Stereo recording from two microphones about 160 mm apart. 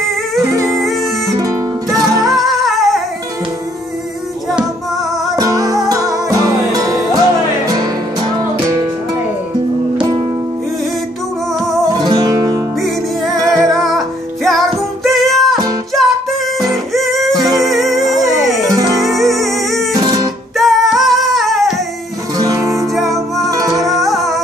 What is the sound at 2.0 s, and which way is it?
Music, 20° right (ahead or behind).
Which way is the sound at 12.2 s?
20° right (ahead or behind).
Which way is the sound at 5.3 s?
20° right (ahead or behind).